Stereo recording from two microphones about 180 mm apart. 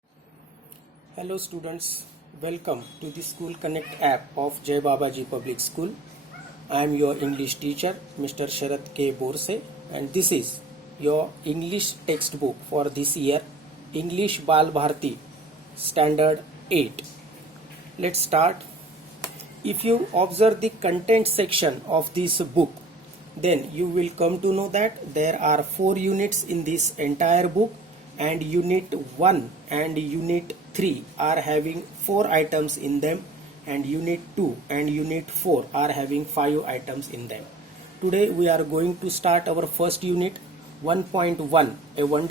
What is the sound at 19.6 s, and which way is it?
Speech, 35° right (ahead or behind).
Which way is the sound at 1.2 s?
35° right (ahead or behind).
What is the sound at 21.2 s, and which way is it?
A woman's voice, 30° right (ahead or behind).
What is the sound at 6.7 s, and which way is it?
Speech, 30° right (ahead or behind).